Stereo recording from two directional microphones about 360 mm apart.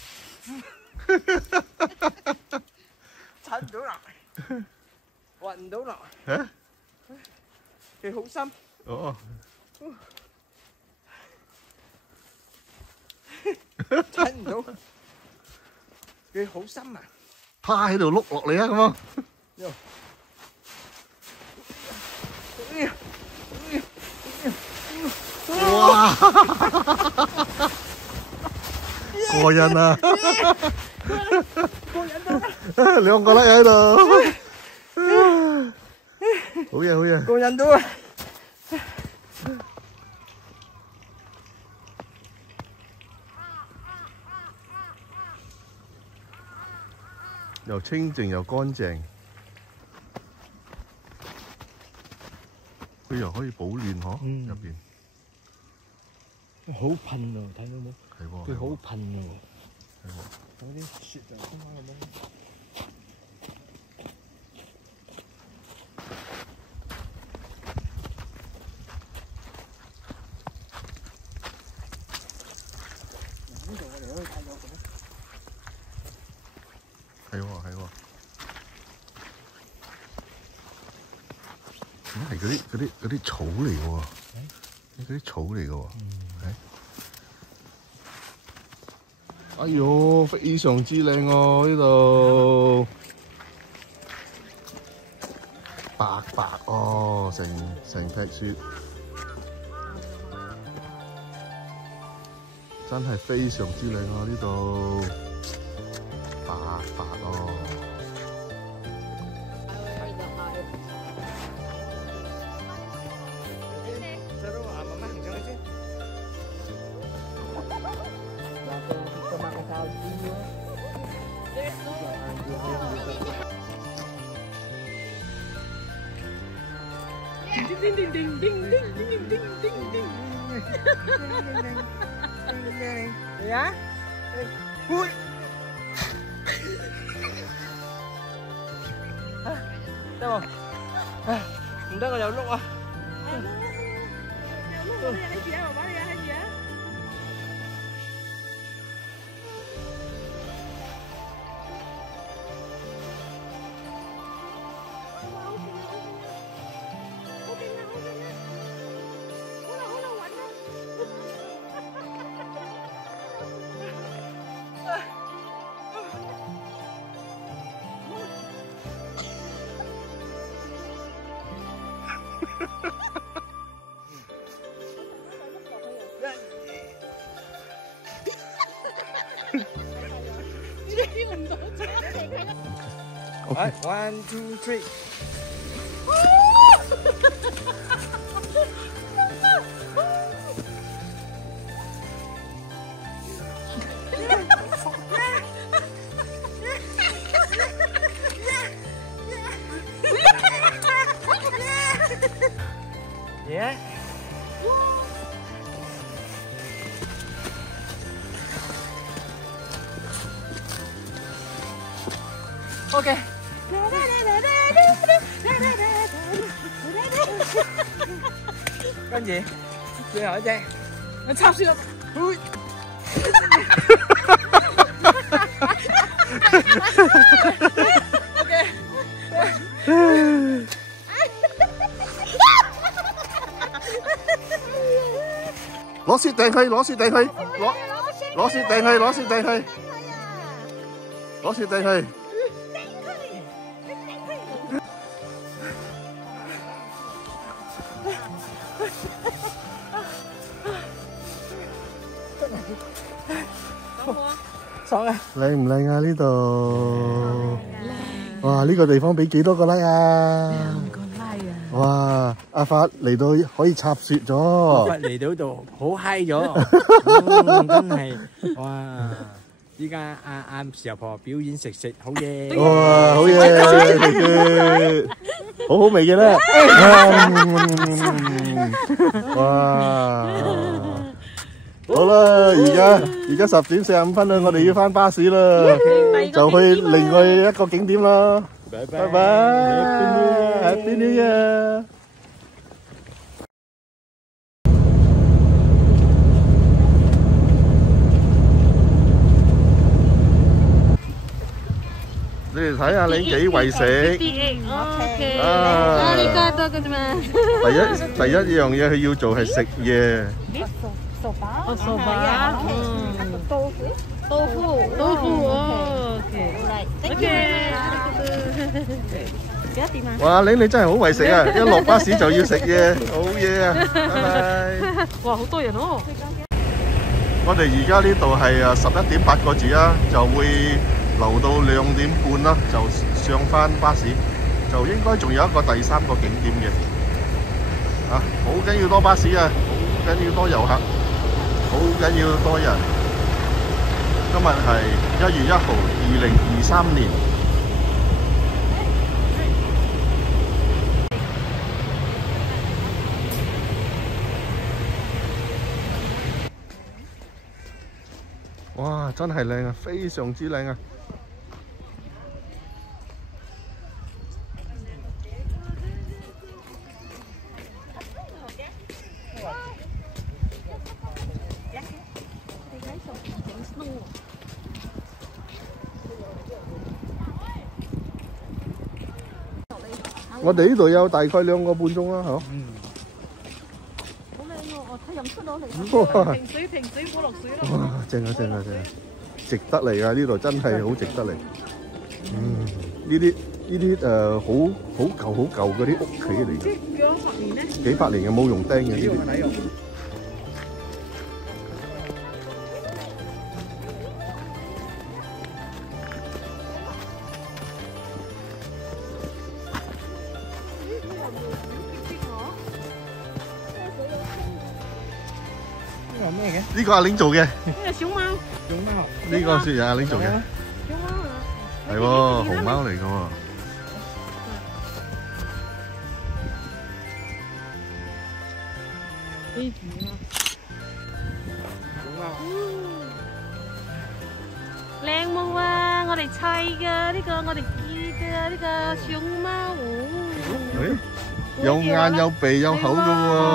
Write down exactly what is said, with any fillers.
踩唔到啦，滑唔到啦。嚇？佢好深。哦。踩唔到，佢好深啊！趴喺度碌落嚟啊，咁啊！哇！過癮啊！過癮到兩個甩喺度，好嘢好嘢！過癮到啊！又清淨又乾淨，佢又可以保暖嗬，入邊。好噴啊！睇到冇？係喎，佢好噴啊！係喎，嗰啲雪就啱啱咁樣。呢度我哋可以睇到嘅。係喎係喎，咁係嗰啲嗰啲嗰啲草嚟嘅喎，嗰啲草嚟嘅喎，係。哎呦，非常之靚喎呢度，白白哦，成成劈雪，真係非常之靚啊呢度。白白哦，叮叮叮叮叮叮叮叮叮，嚟啊！喂！得喎，唉，唔得我又碌啊！又碌，你喺住啊，爸爸你喺住啊！好勁啊！好勁啊！好啦好啦，穩啦！Okay. One, two, three. Yeah. Okay. Con gì? Tôi hỏi cho nó sao xưa. Ui. Ok.攞雪掟去，攞雪掟去，攞攞雪掟去，攞雪掟去。 攞雪地去。爽啊！靚唔靚啊？呢度哇！呢個地方俾幾多個 like 啊？兩個 like 啊！哇！阿發嚟到可以插雪咗，阿發嚟到度好 high 咗，真係哇！依家阿阿時婆表演食食好嘢，哇！好嘢，好好味嘅咧，哇！好啦，而家而家十點四十五分啦，我哋要翻巴士啦，就去另外一個景點啦。拜拜，拜拜 ，Happy New Year！你哋睇下你幾為食啊！你加多嘅啫嘛。第一第一樣嘢佢要做係食嘢。手把，哦手把，嗯，豆腐，豆腐，豆腐哦 ，OK，OK，幾多點啊？哇，你你真係好為食啊！一落巴士就要食嘢，好嘢啊！拜拜。哇，好多人哦！我哋而家呢度係啊十一點八個字啊，就會留到兩點半啦，就上翻巴士，就應該仲有一個第三個景點嘅。啊，好緊要多巴士啊，好緊要多遊客。好緊要多人，今日係一月一號，二零二三年。哇，真係靚啊，非常之靚啊！我哋呢度有大概兩個半鐘啦，嗬。嗯。好靚喎！我睇飲出攞嚟。平水平水，冇落水咯。哇！正啊正啊正啊！值得嚟啊！呢度真係好值得嚟。嗯，呢啲呢啲誒好好舊好舊嗰啲屋企嚟嘅。幾多百年咧？幾百年嘅冇用釘嘅呢啲。呢個阿玲做嘅，呢個小貓，小貓，呢個雪人阿玲做嘅，小貓啊，係喎，熊貓嚟嘅喎。飛住啊！熊貓，靚冇啊！我哋砌嘅呢個，我哋結嘅呢個小貓。誒，有眼有鼻有口嘅喎。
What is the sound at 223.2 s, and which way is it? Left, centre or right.
Music, left.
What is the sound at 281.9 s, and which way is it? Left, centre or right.
Speech, centre.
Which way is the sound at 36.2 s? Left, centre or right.
Centre.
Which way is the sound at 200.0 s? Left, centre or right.
Left.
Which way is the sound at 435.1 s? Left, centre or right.
Centre.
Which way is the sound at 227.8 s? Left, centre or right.
Left.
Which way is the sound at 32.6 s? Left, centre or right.
Centre.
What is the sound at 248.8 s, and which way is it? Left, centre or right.
Music, centre.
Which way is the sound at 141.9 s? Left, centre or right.
Centre.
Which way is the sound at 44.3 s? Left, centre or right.
Left.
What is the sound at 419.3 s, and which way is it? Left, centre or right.
Speech, centre.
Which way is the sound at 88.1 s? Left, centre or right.
Centre.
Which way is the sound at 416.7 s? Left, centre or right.
Centre.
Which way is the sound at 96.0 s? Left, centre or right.
Centre.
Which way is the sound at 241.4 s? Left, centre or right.
Centre.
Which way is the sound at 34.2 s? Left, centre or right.
Centre.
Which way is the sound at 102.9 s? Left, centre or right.
Centre.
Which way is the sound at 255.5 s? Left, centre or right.
Centre.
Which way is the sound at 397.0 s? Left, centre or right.
Left.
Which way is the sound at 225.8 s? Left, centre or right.
Left.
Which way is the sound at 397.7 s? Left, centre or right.
Centre.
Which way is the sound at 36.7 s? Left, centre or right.
Centre.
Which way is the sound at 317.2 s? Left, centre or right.
Centre.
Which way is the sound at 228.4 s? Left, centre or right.
Centre.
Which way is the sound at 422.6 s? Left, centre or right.
Centre.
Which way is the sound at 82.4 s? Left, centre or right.
Right.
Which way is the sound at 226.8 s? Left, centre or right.
Centre.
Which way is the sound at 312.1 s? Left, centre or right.
Centre.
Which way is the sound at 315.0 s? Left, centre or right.
Centre.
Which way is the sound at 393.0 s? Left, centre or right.
Centre.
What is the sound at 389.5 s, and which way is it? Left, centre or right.
Speech, centre.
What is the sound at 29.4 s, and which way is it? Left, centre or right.
Speech, centre.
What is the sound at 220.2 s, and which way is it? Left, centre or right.
Speech, centre.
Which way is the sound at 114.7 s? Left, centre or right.
Centre.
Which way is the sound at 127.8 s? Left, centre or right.
Left.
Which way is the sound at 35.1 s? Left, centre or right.
Centre.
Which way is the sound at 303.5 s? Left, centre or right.
Centre.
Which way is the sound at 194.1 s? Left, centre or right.
Left.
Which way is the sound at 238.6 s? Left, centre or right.
Centre.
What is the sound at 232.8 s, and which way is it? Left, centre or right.
Bird, left.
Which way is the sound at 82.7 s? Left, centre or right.
Centre.